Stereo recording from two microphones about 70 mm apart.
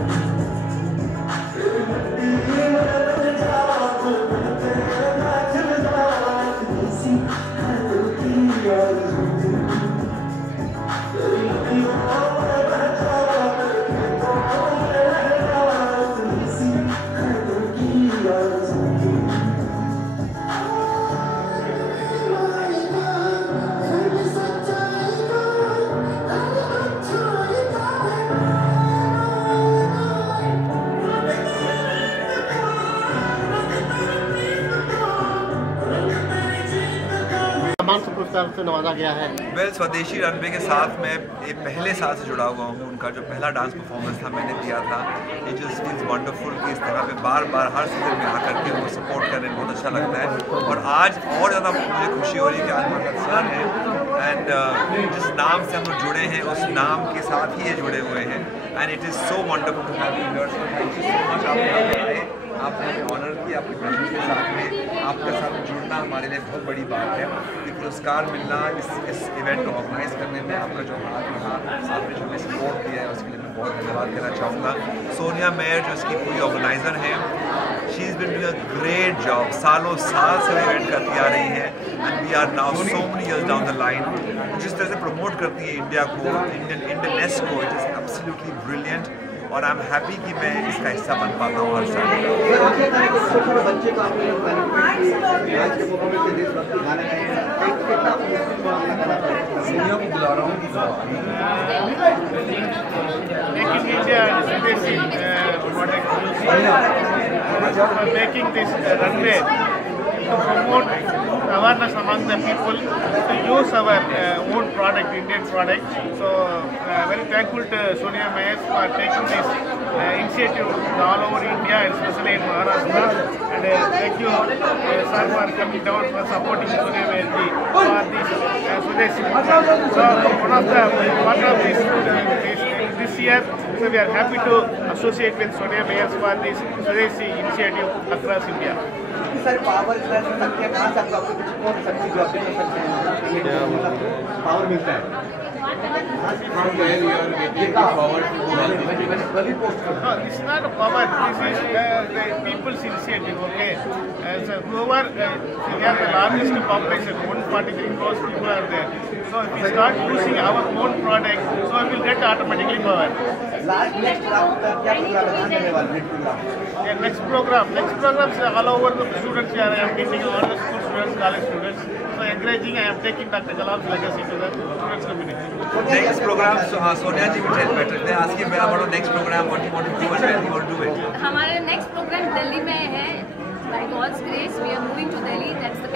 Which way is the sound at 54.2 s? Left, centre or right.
Centre.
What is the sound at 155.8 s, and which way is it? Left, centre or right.
Speech, centre.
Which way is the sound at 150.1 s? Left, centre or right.
Right.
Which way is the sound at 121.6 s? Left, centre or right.
Right.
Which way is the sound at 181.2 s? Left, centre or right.
Right.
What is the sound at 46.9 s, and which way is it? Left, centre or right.
Speech, centre.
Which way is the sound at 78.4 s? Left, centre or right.
Centre.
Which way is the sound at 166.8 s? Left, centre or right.
Centre.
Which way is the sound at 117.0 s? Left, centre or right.
Right.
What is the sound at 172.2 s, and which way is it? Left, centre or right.
A man's voice, centre.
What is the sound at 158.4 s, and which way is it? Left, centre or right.
Speech, centre.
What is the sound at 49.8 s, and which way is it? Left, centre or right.
Speech, centre.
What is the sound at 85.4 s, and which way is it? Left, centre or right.
A man's voice, centre.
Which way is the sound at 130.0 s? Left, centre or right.
Centre.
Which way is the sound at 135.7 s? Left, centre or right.
Centre.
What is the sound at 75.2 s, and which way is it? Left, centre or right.
A man's voice, centre.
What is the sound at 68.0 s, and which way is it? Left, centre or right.
A man's voice, centre.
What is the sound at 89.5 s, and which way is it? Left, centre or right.
A man's voice, centre.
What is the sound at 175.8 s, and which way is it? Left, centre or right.
Speech, centre.